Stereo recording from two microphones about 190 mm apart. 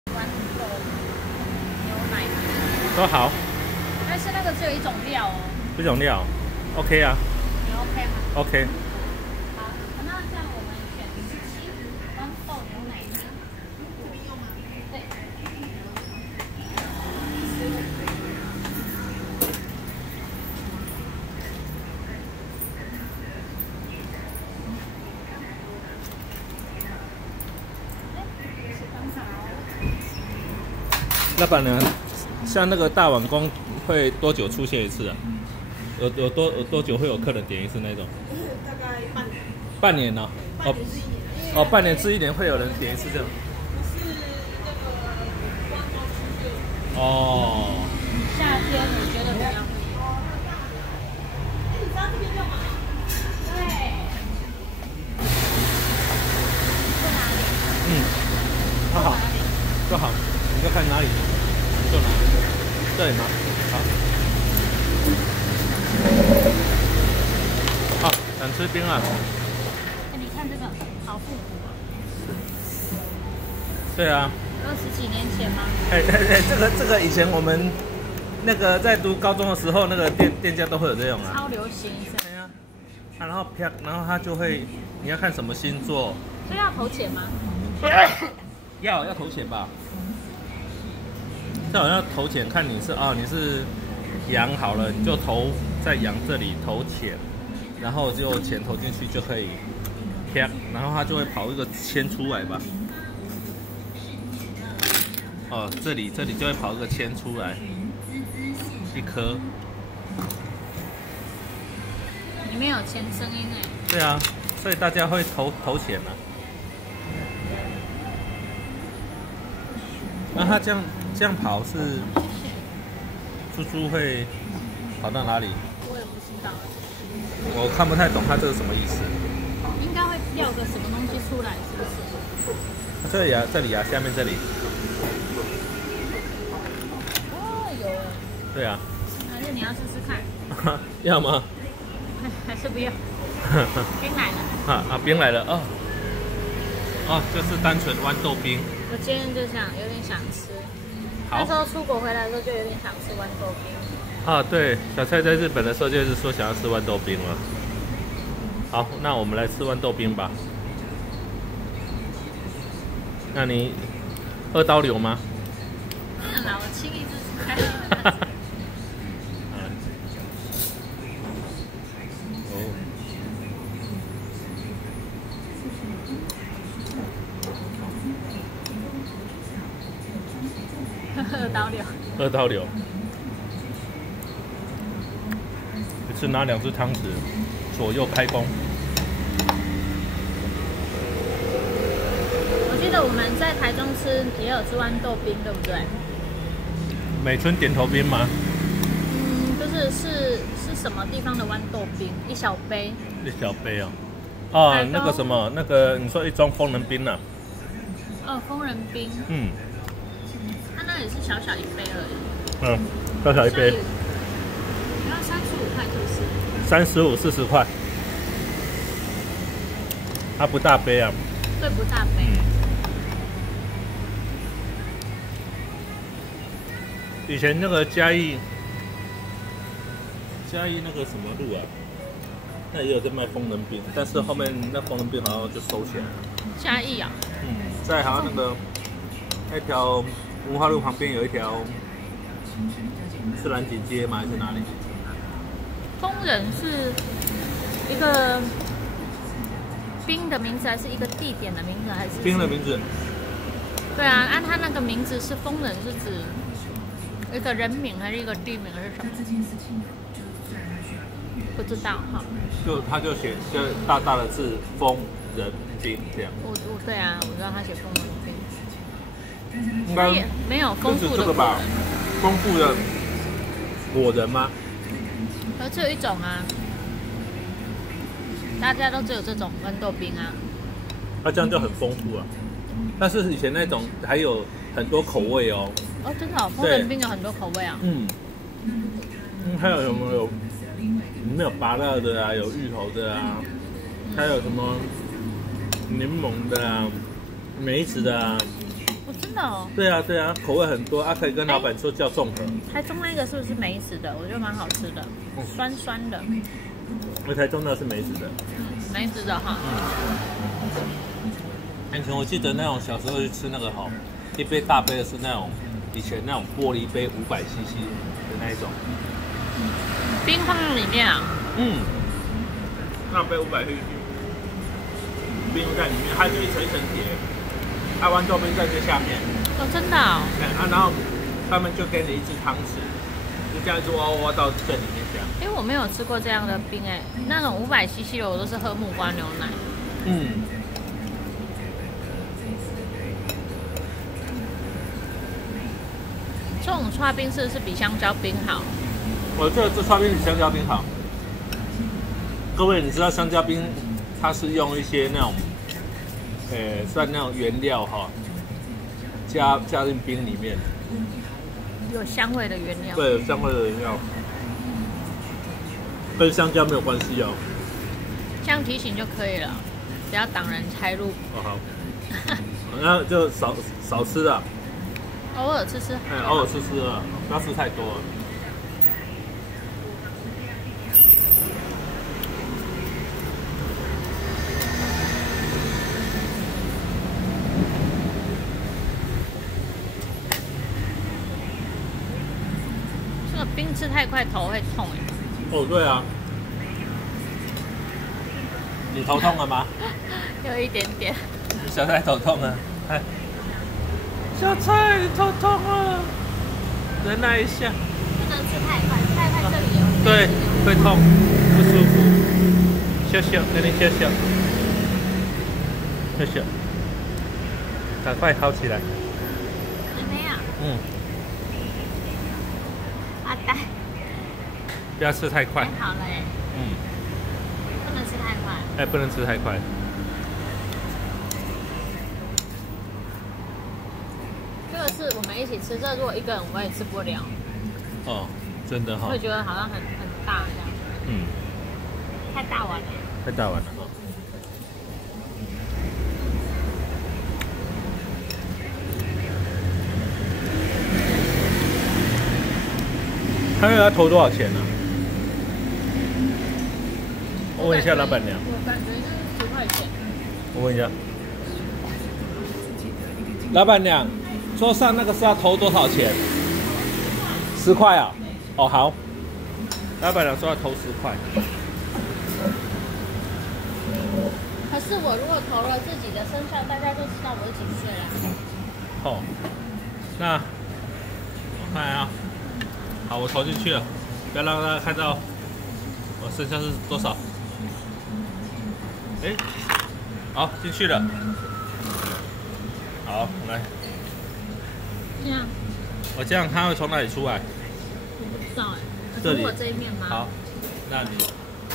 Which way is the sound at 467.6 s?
20° right (ahead or behind).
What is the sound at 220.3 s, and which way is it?
Speech, 10° right (ahead or behind).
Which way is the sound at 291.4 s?
15° right (ahead or behind).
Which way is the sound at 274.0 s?
20° right (ahead or behind).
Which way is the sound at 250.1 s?
10° left (ahead or behind).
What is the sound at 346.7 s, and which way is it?
Speech, centre (ahead or behind).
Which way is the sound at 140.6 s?
20° right (ahead or behind).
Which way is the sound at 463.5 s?
25° right (ahead or behind).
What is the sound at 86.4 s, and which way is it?
Speech, 10° left (ahead or behind).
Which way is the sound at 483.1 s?
5° right (ahead or behind).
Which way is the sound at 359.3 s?
Centre (ahead or behind).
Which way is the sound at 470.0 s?
5° right (ahead or behind).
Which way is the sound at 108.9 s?
5° right (ahead or behind).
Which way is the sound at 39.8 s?
30° right (ahead or behind).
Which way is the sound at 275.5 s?
5° left (ahead or behind).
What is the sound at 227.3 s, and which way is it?
Speech, centre (ahead or behind).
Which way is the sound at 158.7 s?
5° right (ahead or behind).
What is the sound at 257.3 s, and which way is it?
A woman's voice, centre (ahead or behind).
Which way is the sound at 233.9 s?
20° right (ahead or behind).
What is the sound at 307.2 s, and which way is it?
A woman's voice, 15° right (ahead or behind).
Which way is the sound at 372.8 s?
20° right (ahead or behind).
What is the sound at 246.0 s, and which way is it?
Speech, 5° left (ahead or behind).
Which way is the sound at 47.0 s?
35° right (ahead or behind).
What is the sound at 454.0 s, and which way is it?
Speech, centre (ahead or behind).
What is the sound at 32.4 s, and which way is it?
A man's voice, 20° right (ahead or behind).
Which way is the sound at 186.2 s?
5° right (ahead or behind).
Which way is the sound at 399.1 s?
5° left (ahead or behind).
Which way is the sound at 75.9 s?
10° right (ahead or behind).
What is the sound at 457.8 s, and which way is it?
Speech, 5° right (ahead or behind).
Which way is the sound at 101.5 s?
Centre (ahead or behind).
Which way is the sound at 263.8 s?
5° right (ahead or behind).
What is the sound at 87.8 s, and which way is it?
Speech, 5° right (ahead or behind).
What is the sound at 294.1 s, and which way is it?
A woman's voice, 15° right (ahead or behind).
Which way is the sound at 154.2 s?
10° right (ahead or behind).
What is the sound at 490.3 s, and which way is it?
Speech, centre (ahead or behind).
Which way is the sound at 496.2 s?
Centre (ahead or behind).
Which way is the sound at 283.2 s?
20° right (ahead or behind).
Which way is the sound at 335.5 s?
10° left (ahead or behind).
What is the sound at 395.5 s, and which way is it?
Speech, 25° right (ahead or behind).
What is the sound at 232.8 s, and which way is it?
Speech, 45° right (ahead or behind).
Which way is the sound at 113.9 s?
15° right (ahead or behind).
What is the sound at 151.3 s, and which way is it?
Speech, centre (ahead or behind).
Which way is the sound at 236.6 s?
Centre (ahead or behind).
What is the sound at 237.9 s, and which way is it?
Speech, 15° right (ahead or behind).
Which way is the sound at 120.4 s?
20° right (ahead or behind).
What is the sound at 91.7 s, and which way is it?
Speech, 25° right (ahead or behind).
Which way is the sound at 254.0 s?
5° left (ahead or behind).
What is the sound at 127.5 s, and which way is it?
Speech, 15° right (ahead or behind).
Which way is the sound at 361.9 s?
10° left (ahead or behind).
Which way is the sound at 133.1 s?
15° right (ahead or behind).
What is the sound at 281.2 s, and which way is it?
A man's voice, 15° right (ahead or behind).